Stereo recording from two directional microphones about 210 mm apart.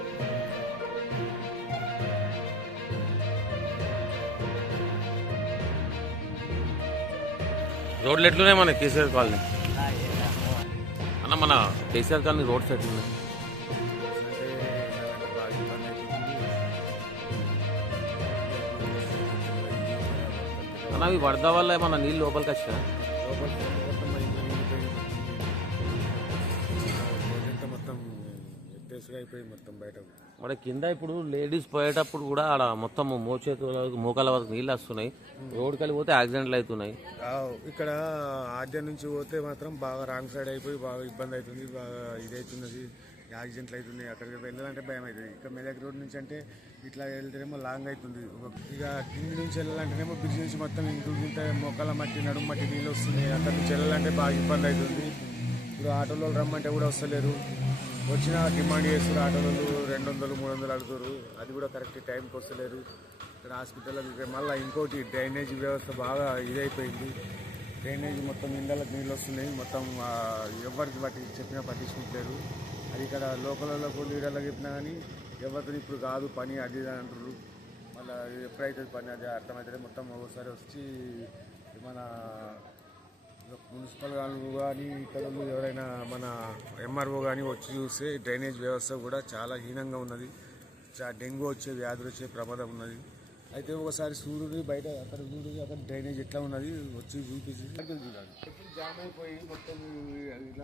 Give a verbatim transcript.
రోడ్లు ఎట్లున్నాయి మన కేసీఆర్ కాలనీ అన్న? మన కేసీఆర్ కాలనీ రోడ్స్ ఎట్లున్నాయి? అన్న అవి వరద వల్ల ఏమన్నా నీళ్ళు లోపలికి వచ్చా? మన కింద ఇప్పుడు లేడీస్ పోయేటప్పుడు కూడా ఆడ మొత్తం మోచేతుల మోకాల వరకు నీళ్ళు వస్తున్నాయి. రోడ్ కలిగి పోతే యాక్సిడెంట్లు అవుతున్నాయి. ఇక్కడ ఆద్యం నుంచి పోతే మాత్రం బాగా రాంగ్ సైడ్ అయిపోయి బాగా ఇబ్బంది అవుతుంది, బాగా ఇదవుతున్నది, యాక్సిడెంట్లు అవుతున్నాయి. అక్కడికి వెళ్ళాలంటే భయం అవుతుంది. ఇక్కడ మెదక్ రోడ్ నుంచి అంటే ఇట్లా వెళ్తేనేమో లాంగ్ అవుతుంది. ఇక కింది నుంచి వెళ్ళాలంటేనేమో బ్రిడ్జ్ నుంచి మొత్తం ఇంత మొక్కల మట్టి నడుము మట్టి నీళ్ళు వస్తున్నాయి. అక్కడి నుంచి వెళ్ళాలంటే బాగా ఇబ్బంది అవుతుంది. ఇప్పుడు ఆటోలో రమ్మంటే కూడా వస్తలేరు. వచ్చిన డిమాండ్ చేస్తారు ఆటోలు, రెండు వందలు మూడు వందలు అడుగుతారు. అది కూడా కరెక్ట్ టైంకి వస్తలేరు. ఇక్కడ హాస్పిటల్ మళ్ళీ ఇంకోటి డ్రైనేజ్ వ్యవస్థ బాగా ఇదైపోయింది. డ్రైనేజ్ మొత్తం ఇండ్లకు నీళ్ళు వస్తున్నాయి. మొత్తం ఎవరికి పట్టి చెప్పినా పట్టించుకుంటలేరు. అది ఇక్కడ లోకల్లో లీడర్లకు చెప్పినా కానీ ఎవరితో ఇప్పుడు కాదు పని అది ఇది అంటారు. మళ్ళీ ఎప్పుడైతే పని అది అర్థమవుతుంది మొత్తం ఒకసారి వచ్చి మన మున్సిపల్ కానీ ఇక్కడ ఎవరైనా మన ఎంఆర్ఓ కానీ వచ్చి చూస్తే డ్రైనేజ్ వ్యవస్థ కూడా చాలా హీనంగా ఉన్నది. డెంగ్యూ వచ్చే వ్యాధులు వచ్చే ప్రమాదం ఉన్నది. అయితే ఒకసారి సూర్యుడు బయట అక్కడ సూర్యుడు అక్కడ డ్రైనేజ్ ఎట్లా ఉన్నది వచ్చి చూపించి జామ్ అయిపోయి మొత్తం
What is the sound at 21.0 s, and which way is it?
Speech, 5° right (ahead or behind).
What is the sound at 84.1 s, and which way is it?
Speech, 5° left (ahead or behind).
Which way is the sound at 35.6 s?
20° right (ahead or behind).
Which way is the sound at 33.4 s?
30° right (ahead or behind).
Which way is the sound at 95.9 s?
5° left (ahead or behind).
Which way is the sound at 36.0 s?
5° right (ahead or behind).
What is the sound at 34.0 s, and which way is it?
A man's voice, 10° right (ahead or behind).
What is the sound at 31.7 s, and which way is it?
A man's voice, 5° right (ahead or behind).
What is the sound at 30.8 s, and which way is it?
Speech, 25° right (ahead or behind).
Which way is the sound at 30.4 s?
10° right (ahead or behind).